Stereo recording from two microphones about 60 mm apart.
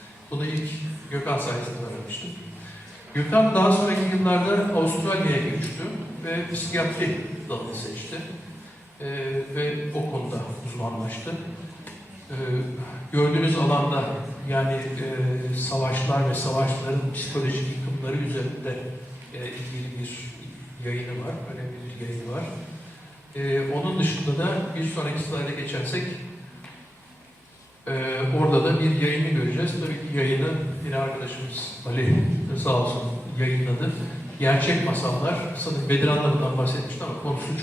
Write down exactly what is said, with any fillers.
Bunu ilk Gökhan sayesinde öğrenmiştim. Gökhan daha sonraki yıllarda Avustralya'ya göçtü ve psikiyatri dalını seçti. Ee, ve o konuda uzmanlaştı. Ee, gördüğünüz alanda, yani e, savaşlar ve savaşların psikolojik yıkımları üzerinde e, ilgili bir yayını var, önemli bir yayını var. Ee, onun dışında da bir sonraki slayda geçersek, e, orada da bir yayını göreceğiz. Tabii ki yayını yine arkadaşımız Ali sağ olsun yayınladı. Gerçek masallar, sanırım Bedir Anlamı'ndan bahsetmiştim ama konusu çok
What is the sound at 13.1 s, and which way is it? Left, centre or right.
A man's voice, left.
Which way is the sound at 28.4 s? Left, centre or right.
Left.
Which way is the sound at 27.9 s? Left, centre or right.
Left.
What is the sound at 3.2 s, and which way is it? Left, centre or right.
A man's voice, left.